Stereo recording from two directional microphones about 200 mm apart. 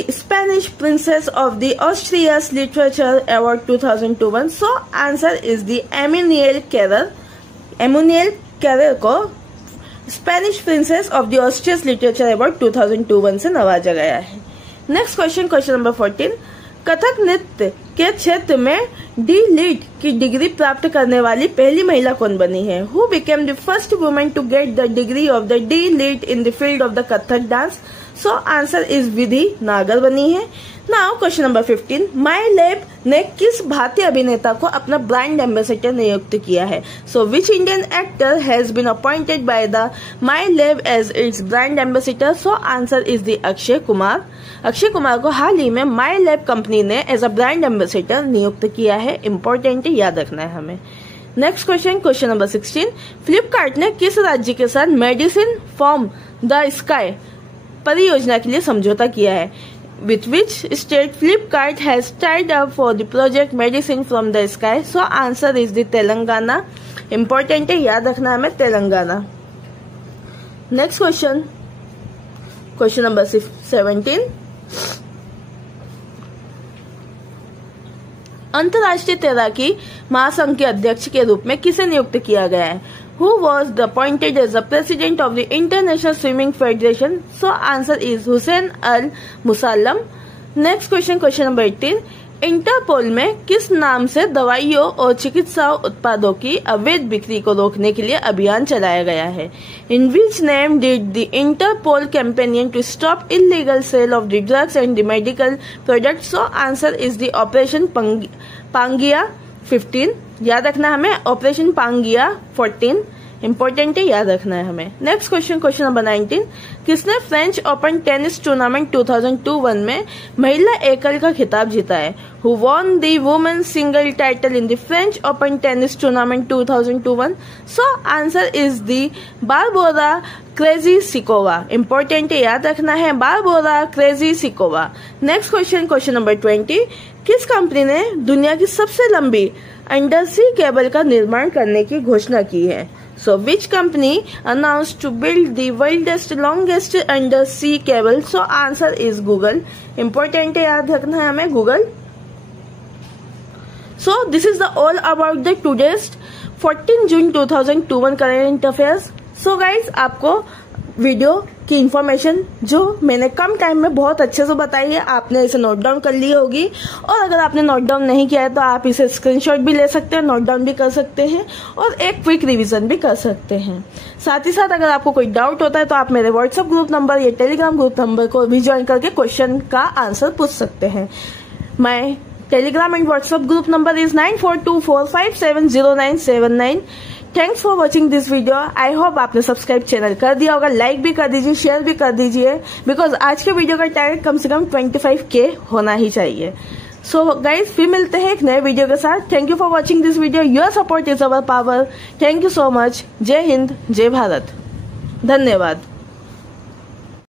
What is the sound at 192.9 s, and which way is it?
A woman's voice, centre (ahead or behind).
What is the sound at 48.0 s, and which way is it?
Speech, 15° right (ahead or behind).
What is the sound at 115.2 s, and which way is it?
A woman's voice, 5° left (ahead or behind).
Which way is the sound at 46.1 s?
Centre (ahead or behind).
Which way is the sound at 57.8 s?
5° left (ahead or behind).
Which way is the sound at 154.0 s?
Centre (ahead or behind).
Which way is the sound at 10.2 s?
Centre (ahead or behind).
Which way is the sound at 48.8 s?
Centre (ahead or behind).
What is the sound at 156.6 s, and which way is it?
A woman's voice, 5° left (ahead or behind).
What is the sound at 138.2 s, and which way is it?
A woman's voice, centre (ahead or behind).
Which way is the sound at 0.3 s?
5° right (ahead or behind).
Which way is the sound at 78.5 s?
Centre (ahead or behind).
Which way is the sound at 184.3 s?
5° left (ahead or behind).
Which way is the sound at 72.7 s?
10° left (ahead or behind).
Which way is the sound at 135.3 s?
5° right (ahead or behind).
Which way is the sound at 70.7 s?
15° left (ahead or behind).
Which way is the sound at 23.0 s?
5° right (ahead or behind).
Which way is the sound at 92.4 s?
5° left (ahead or behind).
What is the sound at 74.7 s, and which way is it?
Snort, 10° left (ahead or behind).